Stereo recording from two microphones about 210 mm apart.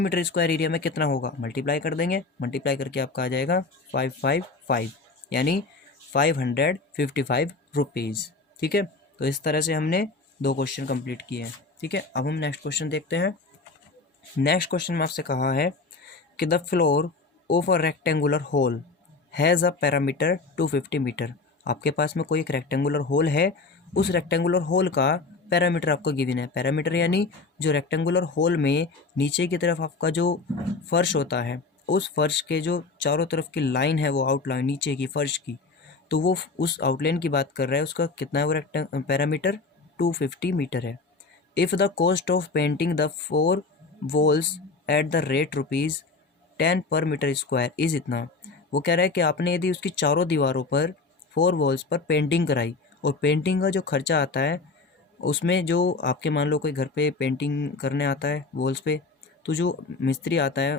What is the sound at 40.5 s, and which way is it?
Speech, 50° left (ahead or behind).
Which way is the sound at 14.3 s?
45° left (ahead or behind).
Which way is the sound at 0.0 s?
55° left (ahead or behind).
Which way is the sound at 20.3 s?
45° left (ahead or behind).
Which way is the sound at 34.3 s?
50° left (ahead or behind).